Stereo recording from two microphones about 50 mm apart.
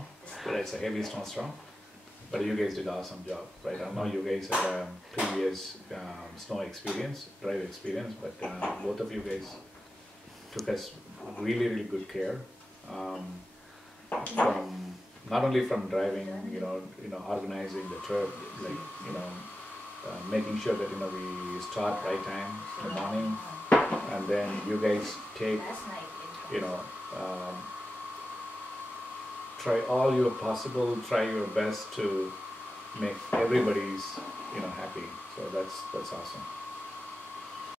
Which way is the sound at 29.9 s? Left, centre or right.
Centre.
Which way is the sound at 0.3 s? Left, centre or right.
Centre.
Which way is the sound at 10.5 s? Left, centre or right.
Centre.